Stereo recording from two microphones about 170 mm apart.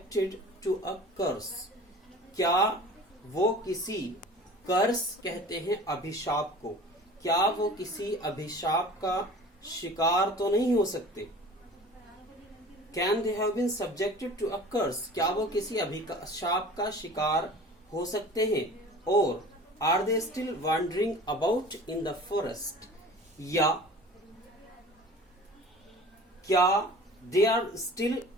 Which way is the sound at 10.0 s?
20° left (ahead or behind).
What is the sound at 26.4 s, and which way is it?
Speech, 20° left (ahead or behind).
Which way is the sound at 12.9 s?
20° left (ahead or behind).